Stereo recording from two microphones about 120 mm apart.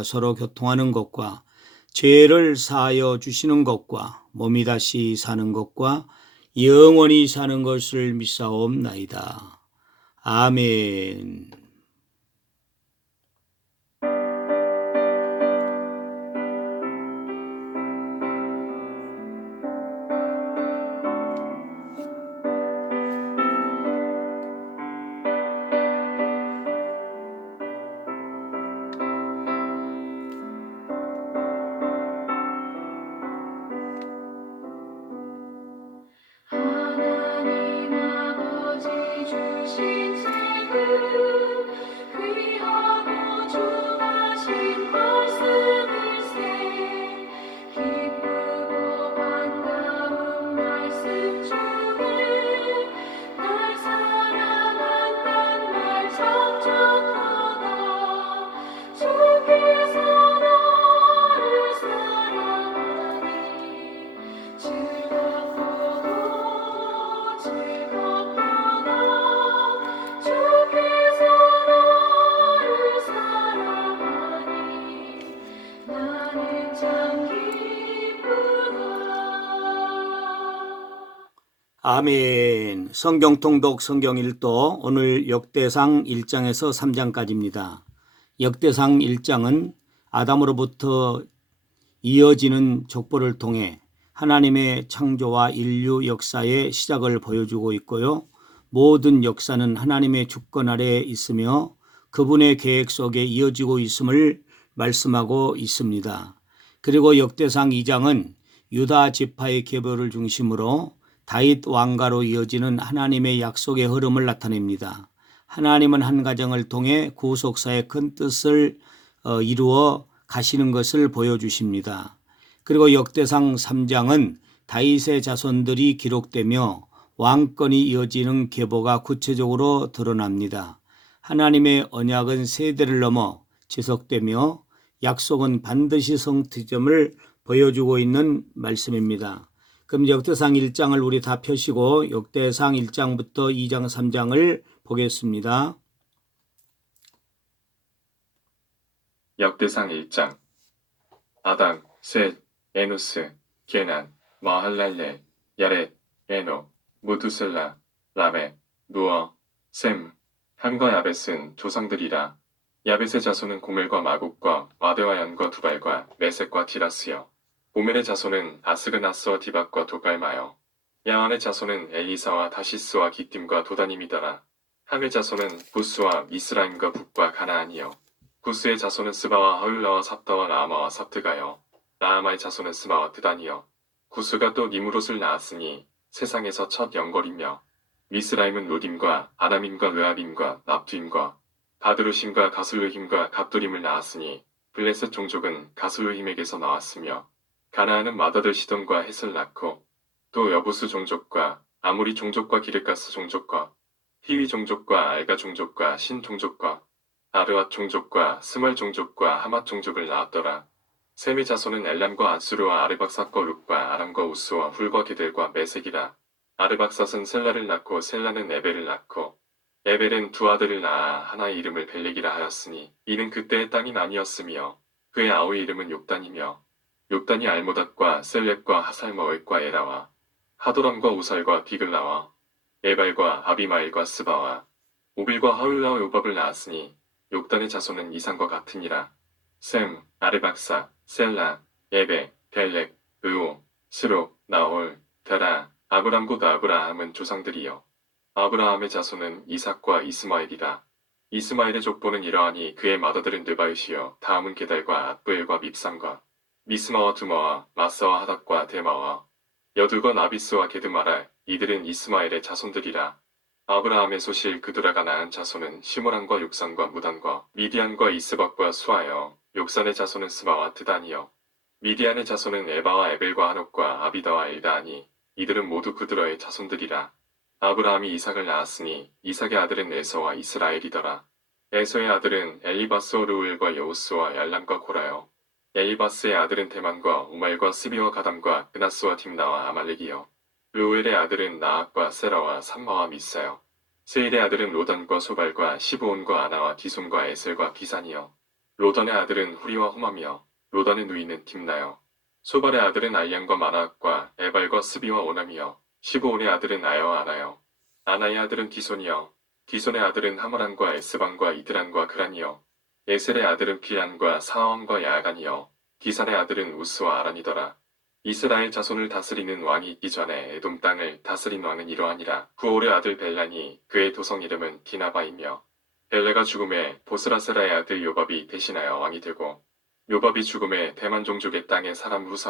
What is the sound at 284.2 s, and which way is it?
Speech, 20° left (ahead or behind).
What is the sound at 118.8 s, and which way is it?
Speech, 25° right (ahead or behind).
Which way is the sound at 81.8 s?
30° right (ahead or behind).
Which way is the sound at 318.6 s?
20° left (ahead or behind).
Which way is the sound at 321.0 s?
20° left (ahead or behind).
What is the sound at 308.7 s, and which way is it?
Speech, 20° left (ahead or behind).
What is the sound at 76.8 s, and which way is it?
Music, 30° left (ahead or behind).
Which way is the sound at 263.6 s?
20° left (ahead or behind).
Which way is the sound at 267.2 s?
20° left (ahead or behind).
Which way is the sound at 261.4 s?
20° left (ahead or behind).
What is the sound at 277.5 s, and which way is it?
Speech, 20° left (ahead or behind).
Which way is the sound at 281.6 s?
20° left (ahead or behind).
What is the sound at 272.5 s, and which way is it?
Speech, 20° left (ahead or behind).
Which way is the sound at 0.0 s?
35° right (ahead or behind).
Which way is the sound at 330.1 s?
20° left (ahead or behind).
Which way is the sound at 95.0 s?
30° right (ahead or behind).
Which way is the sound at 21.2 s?
15° left (ahead or behind).